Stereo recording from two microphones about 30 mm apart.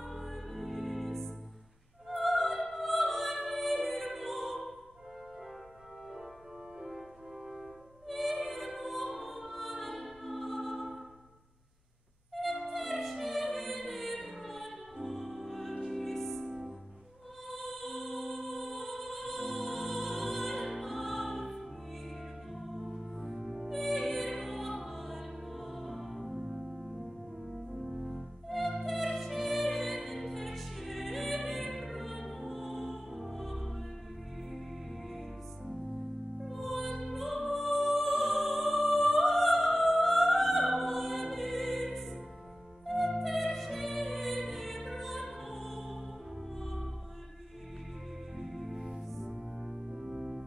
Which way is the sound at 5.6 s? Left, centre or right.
Centre.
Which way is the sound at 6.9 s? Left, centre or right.
Centre.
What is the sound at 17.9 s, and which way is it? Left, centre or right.
Music, centre.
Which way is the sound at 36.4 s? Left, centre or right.
Centre.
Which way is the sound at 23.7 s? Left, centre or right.
Centre.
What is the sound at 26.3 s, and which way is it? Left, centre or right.
Music, centre.